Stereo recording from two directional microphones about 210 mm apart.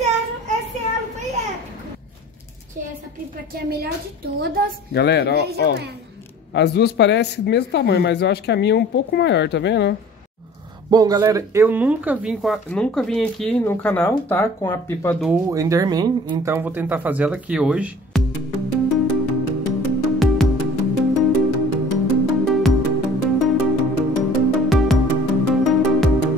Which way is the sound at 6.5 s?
55° left (ahead or behind).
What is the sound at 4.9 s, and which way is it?
Speech, 50° left (ahead or behind).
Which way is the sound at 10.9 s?
20° right (ahead or behind).